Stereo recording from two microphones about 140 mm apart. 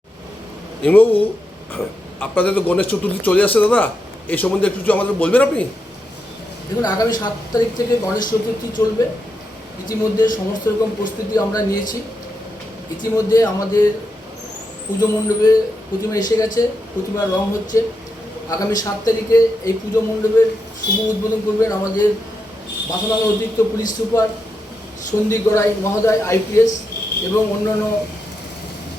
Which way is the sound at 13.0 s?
25° left (ahead or behind).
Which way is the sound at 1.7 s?
15° left (ahead or behind).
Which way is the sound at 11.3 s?
25° left (ahead or behind).